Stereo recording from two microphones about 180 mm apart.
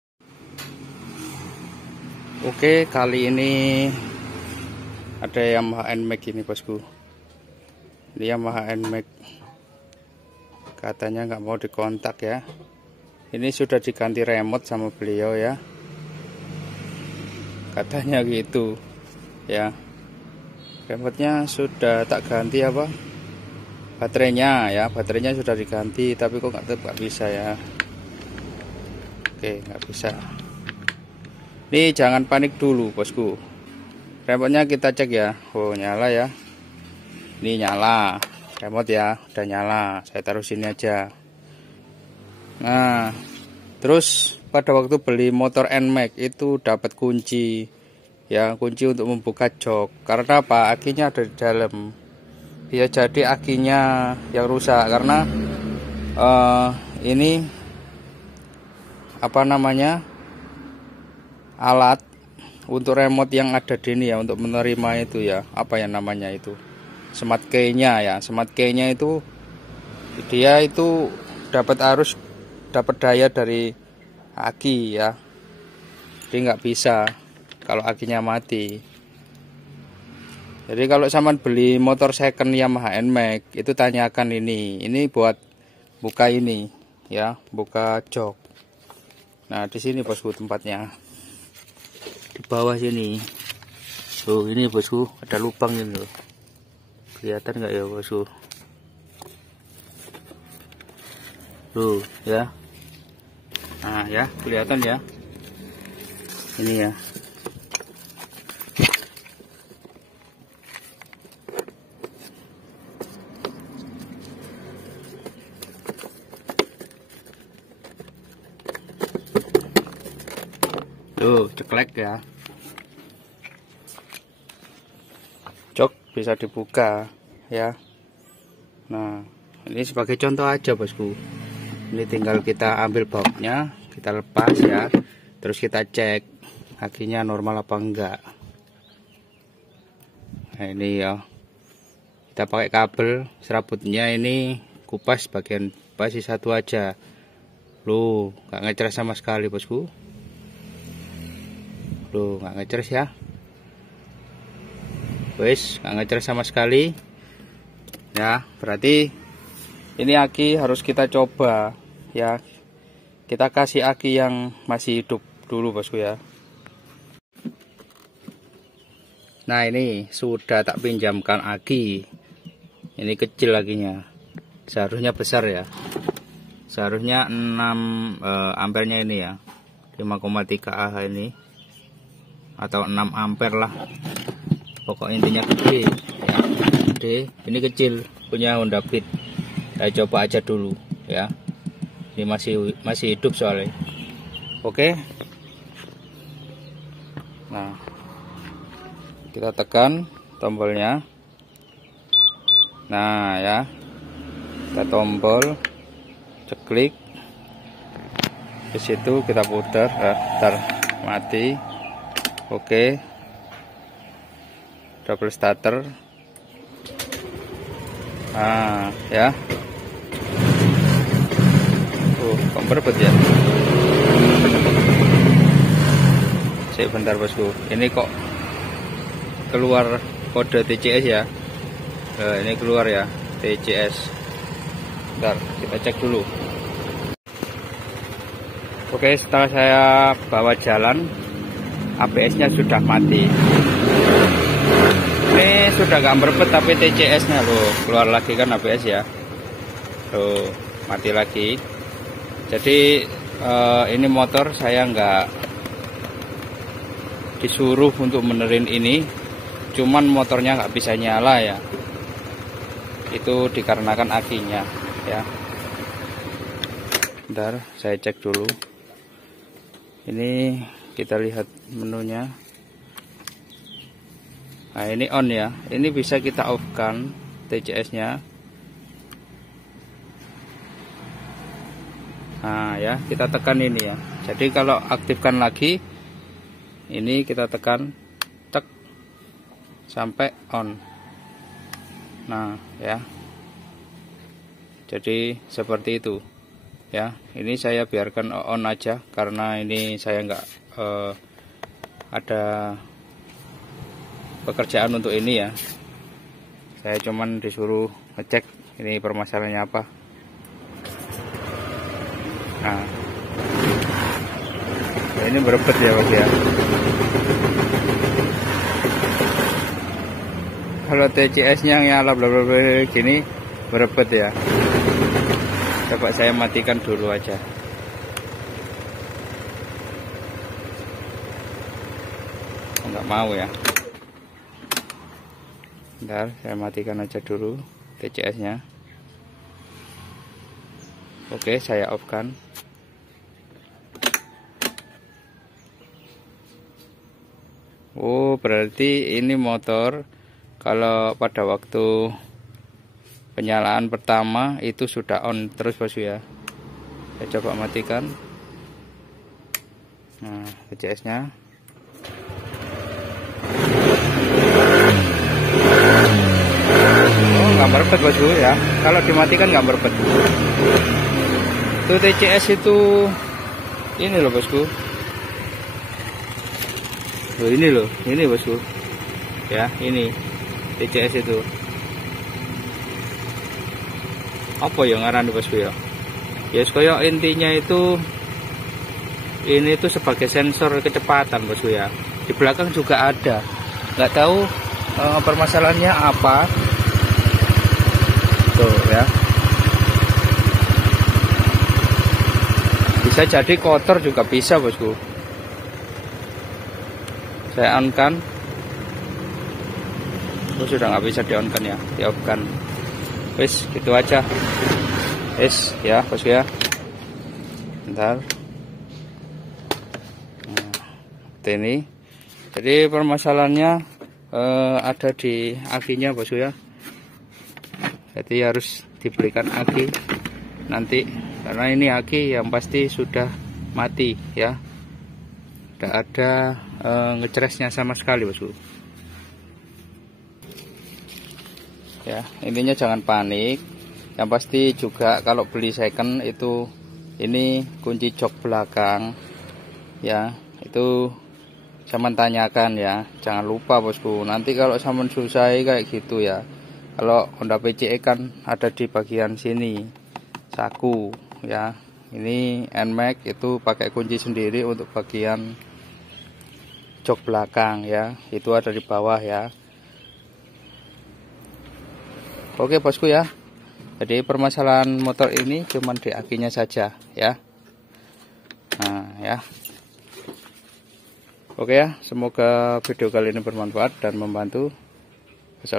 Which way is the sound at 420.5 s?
5° right (ahead or behind).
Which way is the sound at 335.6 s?
5° left (ahead or behind).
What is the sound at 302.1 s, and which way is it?
Speech, 5° left (ahead or behind).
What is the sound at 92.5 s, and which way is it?
Speech, 5° right (ahead or behind).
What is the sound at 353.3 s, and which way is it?
Speech, 5° left (ahead or behind).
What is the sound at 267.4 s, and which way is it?
Speech, centre (ahead or behind).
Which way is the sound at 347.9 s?
10° left (ahead or behind).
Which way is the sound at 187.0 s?
20° right (ahead or behind).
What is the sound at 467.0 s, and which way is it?
Speech, centre (ahead or behind).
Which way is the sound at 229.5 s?
Centre (ahead or behind).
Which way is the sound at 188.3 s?
10° right (ahead or behind).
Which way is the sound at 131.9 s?
10° right (ahead or behind).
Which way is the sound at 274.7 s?
5° left (ahead or behind).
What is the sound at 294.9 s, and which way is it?
Speech, centre (ahead or behind).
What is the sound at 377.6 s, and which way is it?
Speech, 10° right (ahead or behind).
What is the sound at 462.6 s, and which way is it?
Speech, centre (ahead or behind).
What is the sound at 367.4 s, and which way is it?
Speech, 15° left (ahead or behind).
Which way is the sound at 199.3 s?
20° right (ahead or behind).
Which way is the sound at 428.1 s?
Centre (ahead or behind).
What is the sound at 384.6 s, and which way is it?
Speech, 10° right (ahead or behind).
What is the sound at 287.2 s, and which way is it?
Speech, 10° left (ahead or behind).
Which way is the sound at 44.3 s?
15° left (ahead or behind).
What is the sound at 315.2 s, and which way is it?
Speech, 15° left (ahead or behind).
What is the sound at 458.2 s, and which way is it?
Speech, centre (ahead or behind).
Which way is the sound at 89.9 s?
5° left (ahead or behind).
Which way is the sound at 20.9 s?
Centre (ahead or behind).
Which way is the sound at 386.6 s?
10° right (ahead or behind).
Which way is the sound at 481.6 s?
5° left (ahead or behind).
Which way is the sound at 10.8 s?
Centre (ahead or behind).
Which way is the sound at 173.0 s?
10° right (ahead or behind).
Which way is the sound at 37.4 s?
Centre (ahead or behind).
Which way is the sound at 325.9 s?
15° left (ahead or behind).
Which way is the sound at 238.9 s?
10° left (ahead or behind).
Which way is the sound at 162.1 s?
10° left (ahead or behind).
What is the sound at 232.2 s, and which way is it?
Speech, 5° right (ahead or behind).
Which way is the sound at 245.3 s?
10° left (ahead or behind).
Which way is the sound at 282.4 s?
Centre (ahead or behind).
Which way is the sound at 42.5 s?
15° left (ahead or behind).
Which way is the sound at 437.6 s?
15° left (ahead or behind).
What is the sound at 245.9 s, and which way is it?
Speech, 10° left (ahead or behind).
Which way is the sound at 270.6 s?
Centre (ahead or behind).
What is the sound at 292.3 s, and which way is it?
Speech, centre (ahead or behind).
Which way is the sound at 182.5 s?
15° right (ahead or behind).